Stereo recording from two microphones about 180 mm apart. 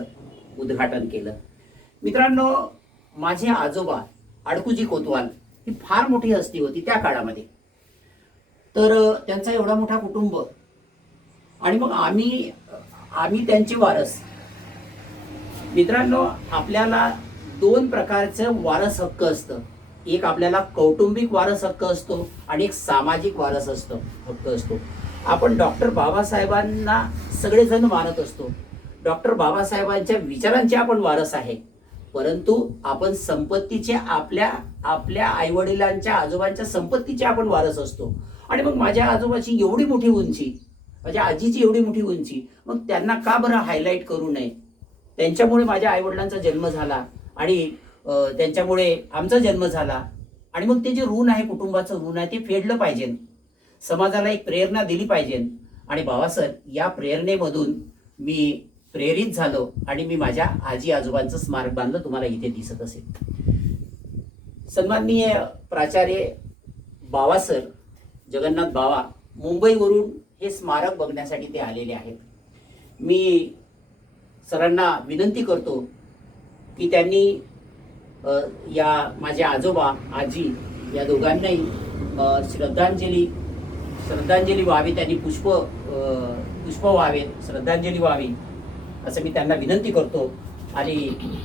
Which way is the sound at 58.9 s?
10° left (ahead or behind).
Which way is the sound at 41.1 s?
15° right (ahead or behind).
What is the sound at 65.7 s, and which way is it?
Speech, 10° right (ahead or behind).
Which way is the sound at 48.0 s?
10° left (ahead or behind).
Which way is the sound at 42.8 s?
Centre (ahead or behind).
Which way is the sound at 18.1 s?
10° left (ahead or behind).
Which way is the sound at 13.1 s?
15° right (ahead or behind).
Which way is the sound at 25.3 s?
10° left (ahead or behind).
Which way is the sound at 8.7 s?
30° right (ahead or behind).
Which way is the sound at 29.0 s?
10° left (ahead or behind).